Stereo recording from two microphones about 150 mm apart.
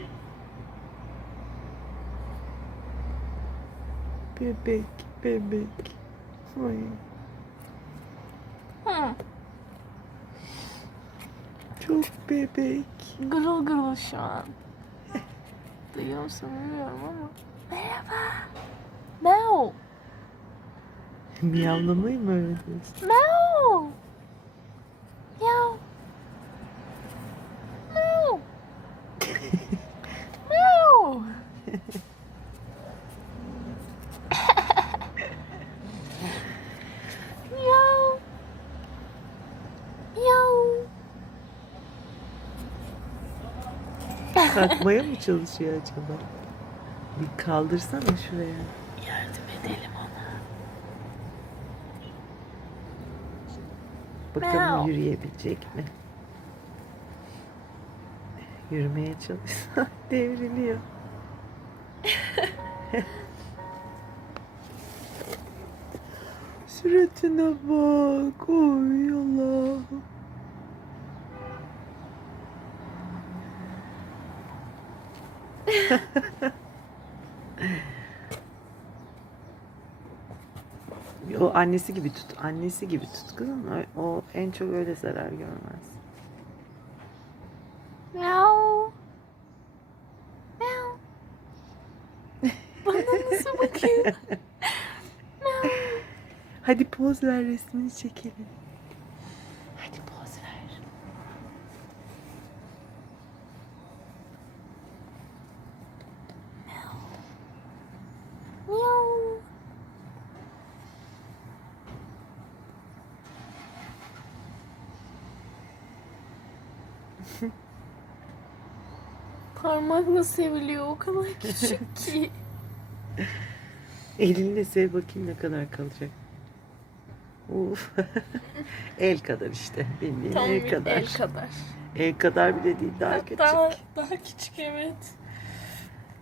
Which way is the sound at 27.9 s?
25° left (ahead or behind).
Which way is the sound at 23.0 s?
25° left (ahead or behind).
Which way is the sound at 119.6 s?
30° left (ahead or behind).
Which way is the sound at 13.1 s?
30° left (ahead or behind).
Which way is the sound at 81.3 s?
5° right (ahead or behind).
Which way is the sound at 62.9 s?
10° right (ahead or behind).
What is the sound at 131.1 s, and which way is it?
A woman's voice, 30° left (ahead or behind).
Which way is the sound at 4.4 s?
10° right (ahead or behind).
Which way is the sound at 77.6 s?
10° right (ahead or behind).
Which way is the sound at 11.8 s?
15° right (ahead or behind).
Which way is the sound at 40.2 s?
30° left (ahead or behind).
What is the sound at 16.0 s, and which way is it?
A woman's voice, 25° left (ahead or behind).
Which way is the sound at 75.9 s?
10° right (ahead or behind).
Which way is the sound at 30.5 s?
25° left (ahead or behind).